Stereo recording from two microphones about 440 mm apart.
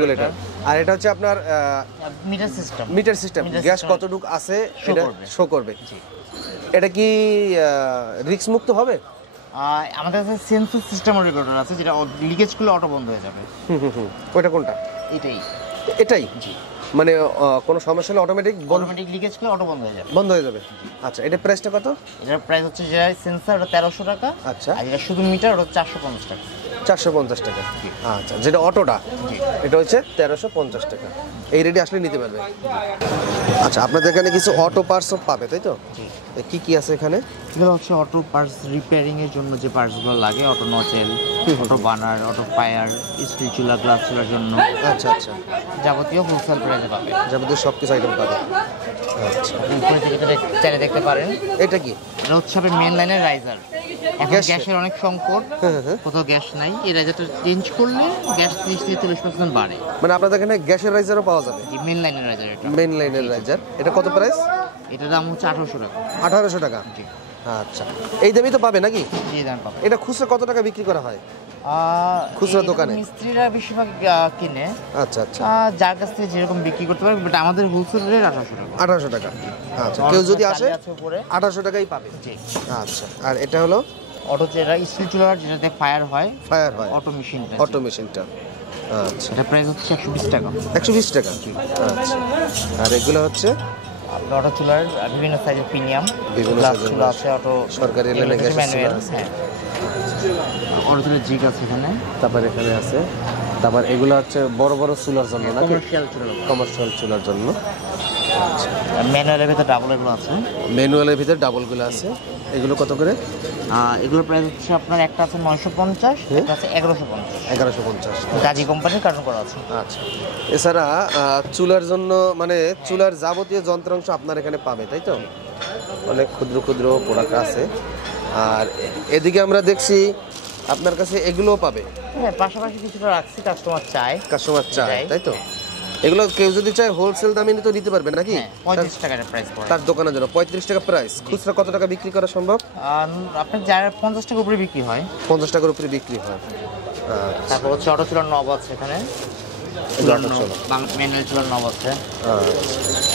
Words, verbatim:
Regulator. আর এটা হচ্ছে আপনার metre system metre system gas কতটুকু আছে এটা শো করবে। এটা কি রিস্ক মুক্ত হবে? আমাদের কাছে সেন্সর সিস্টেম রেগুলেটর আছে যেটা লিকেজ করলে অটো বন্ধ হয়ে যাবে। হুম হুম ওটা কোনটা? এটাই এটাই জি, মানে কোনো সমস্যা হলে অটোমেটিক অটোমেটিক লিকেজ করে অটো বন্ধ হয়ে যাবে বন্ধ হয়ে যাবে। আচ্ছা এটা প্রাইসটা কত? এটার প্রাইস হচ্ছে যে সেন্সর ওটা তেরোশো টাকা। আচ্ছা আর এটা শুধু মিটার ওটা চারশো পঞ্চাশ টাকা। চারশো পঞ্চাশ টাকা। আচ্ছা যেটা অটোটা এটা হচ্ছে তেরোশো পঞ্চাশ টাকা। এই রেডি আসলে নিতে পারবে। আচ্ছা আপনাদের এখানে কিছু অটো পার্টসও পাবে তাই তো? জি। কি কি আছে এখানে? এগুলো হচ্ছে অটো পার্টস রিপেয়ারিং এর জন্য যে পার্টসগুলো লাগে, auto নচেল, auto burner, auto fire, still চুলা, গ্লাস চুলার জন্য। আচ্ছা আচ্ছা যাবতীয় হোলসেল প্রাইসে পাবে, যাবতীয় সব কিছু আইটেম পাবে। আচ্ছা উপরে থেকে চাইলে দেখতে পারেন। এটা কি? এটা হচ্ছে মেন লাইনের রাইজার। এখন গ্যাসের অনেক সংকট, কোথাও গ্যাস নাই, এই রাইজারটা চেঞ্জ করলে গ্যাস ত্রিশ থেকে চল্লিশ পার্সেন্ট বাড়ে। মানে আপনাদের এখানে গ্যাসের রাইজারও পাওয়া যাবে? মেন লাইনের রাইজার। এটা মেন লাইনের রাইজার। এটা কত প্রাইস? এটার দাম হচ্ছে আঠারোশো টাকা। আঠারোশো টাকা? জি। আচ্ছা এই দামই তো পাবে নাকি? এই দাম পাবে। এটা খুচরা কত টাকা বিক্রি করা হয় খুচরা দোকানে? মিস্ত্রিরা বেশিরভাগ কিনে। আচ্ছা আচ্ছা যার কাছ থেকে যেরকম বিক্রি করতে পারবে, বাট আমাদের হোলসেল রেট আঠারোশো টাকা। আঠারোশো টাকা। আচ্ছা কেউ যদি আসে আঠারোশো টাকাই পাবে। জি। আচ্ছা আর এটা হলো অটো যেটা স্টিল চুলার যেটাতে ফায়ার হয় ফায়ার হয় অটো মেশিনটা অটো মেশিনটা। আচ্ছা এটা প্রাইস হচ্ছে একশো বিশ টাকা। একশো বিশ টাকা। আচ্ছা আর এগুলো হচ্ছে অটো চুলার বিভিন্ন সাইজের প্রিমিয়াম বিভিন্ন সাইজের চুলা আছে, অটো সরকারি লেভেলে গ্যাস ম্যানুয়াল। হ্যাঁ অটো চুলার জিগ আছে এখানে, তারপর এখানে আছে, তারপর এগুলো হচ্ছে বড় বড় চুলার জন্য না, কমার্শিয়াল চুলা কমার্শিয়াল চুলার জন্য। আচ্ছা ম্যানুয়ালের ভিতরে ডাবলগুলো আছে, ম্যানুয়ালের ভিতরে ডাবলগুলো আছে। এগুলো কত করে? এগুলোর প্রাইস হচ্ছে আপনার একটা আছে নয়শো পঞ্চাশ, একটা আছে এগারোশো পঞ্চাশ। এগারোশো পঞ্চাশ গাজী কোম্পানির কার্টন করা আছে। আচ্ছা এছাড়া চুলার জন্য মানে চুলার যাবতীয় যন্ত্রাংশ আপনার এখানে পাবে তাই তো? অনেক ক্ষুদ্র ক্ষুদ্র প্রোডাক্ট আছে। আর এদিকে আমরা দেখছি আপনার কাছে এগুলোও পাবে। হ্যাঁ পাশাপাশি কিছুটা রাখছি, কাস্টমার চায় কাস্টমার চায় তাই তো? এগুলো কেউ যদি চায় হোলসেল দামে নিতে দিতে পারবেন নাকি? পঁয়ত্রিশ টাকা প্রাইস পড়ে তার দোকানের জন্য। পঁয়ত্রিশ টাকা প্রাইস। খুচরা কত টাকা বিক্রি করা সম্ভব? আপনার যারা পঞ্চাশ টাকার উপরে বিক্রি হয়। পঞ্চাশ টাকার উপরে বিক্রি হয়। তারপর হচ্ছে অটো চুলার নব আছে এখানে, ম্যানুয়াল চুলার নব আছে।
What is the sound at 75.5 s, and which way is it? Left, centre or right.
Speech, left.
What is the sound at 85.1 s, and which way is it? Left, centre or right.
Speech, left.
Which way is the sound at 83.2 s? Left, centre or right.
Right.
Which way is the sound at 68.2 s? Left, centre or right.
Right.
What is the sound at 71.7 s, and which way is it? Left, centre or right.
Speech, left.